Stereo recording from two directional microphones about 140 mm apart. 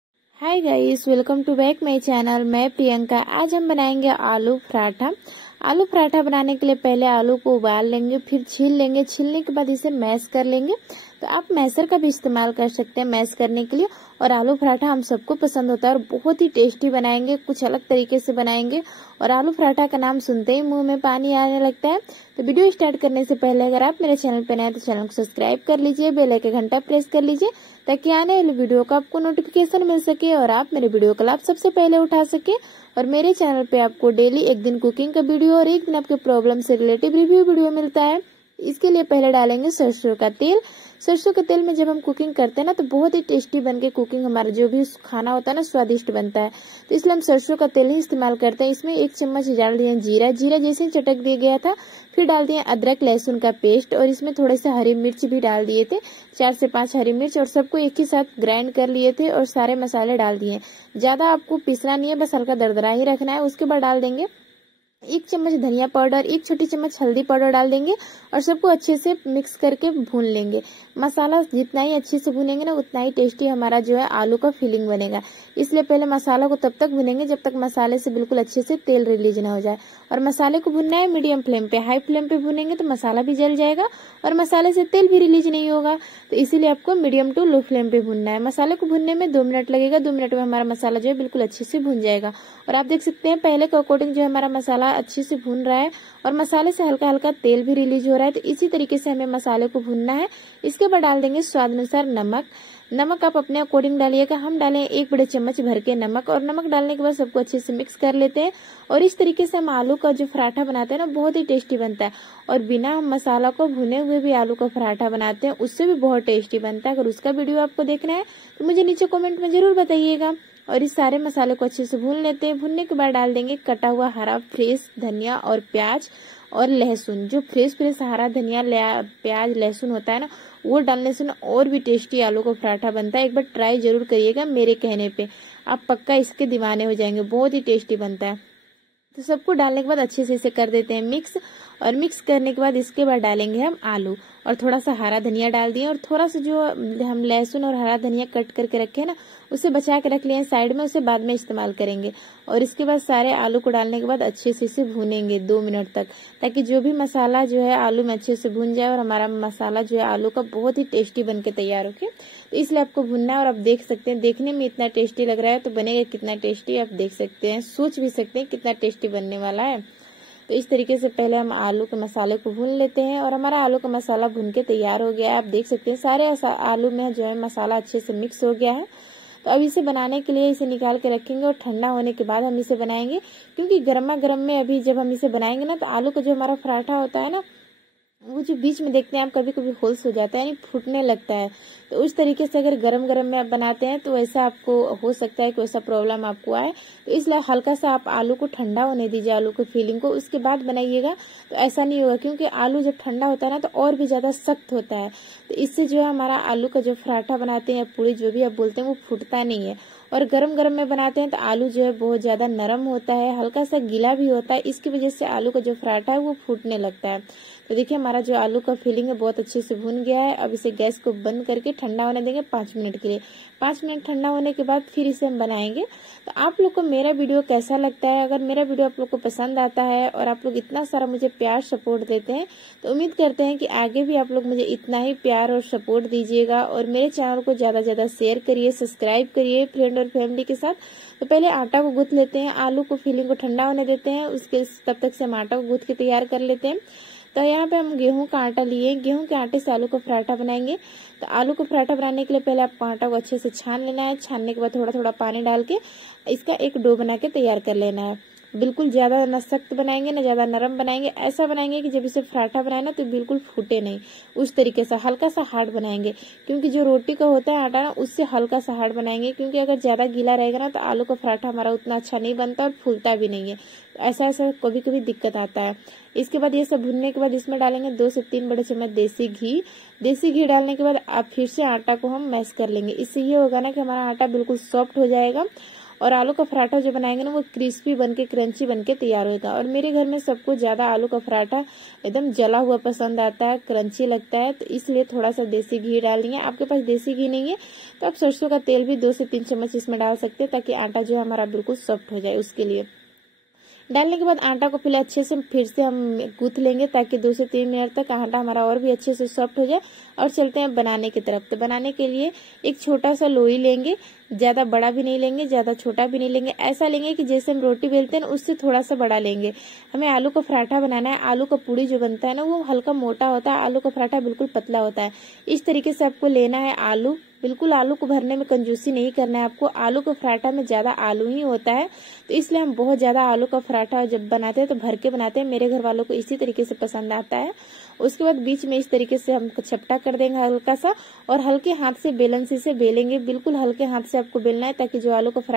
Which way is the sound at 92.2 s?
35° right (ahead or behind).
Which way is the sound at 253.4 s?
40° right (ahead or behind).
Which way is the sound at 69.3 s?
30° right (ahead or behind).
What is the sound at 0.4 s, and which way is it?
A woman's voice, 35° right (ahead or behind).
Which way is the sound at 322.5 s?
40° right (ahead or behind).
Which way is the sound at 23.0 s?
30° right (ahead or behind).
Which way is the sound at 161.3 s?
35° right (ahead or behind).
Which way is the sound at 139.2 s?
30° right (ahead or behind).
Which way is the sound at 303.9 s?
45° right (ahead or behind).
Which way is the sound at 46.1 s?
30° right (ahead or behind).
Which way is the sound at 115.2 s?
35° right (ahead or behind).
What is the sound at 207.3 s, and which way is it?
Speech, 40° right (ahead or behind).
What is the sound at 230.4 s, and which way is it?
A woman's voice, 40° right (ahead or behind).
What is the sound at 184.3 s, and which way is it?
A woman's voice, 35° right (ahead or behind).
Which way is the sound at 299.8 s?
40° right (ahead or behind).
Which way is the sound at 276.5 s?
40° right (ahead or behind).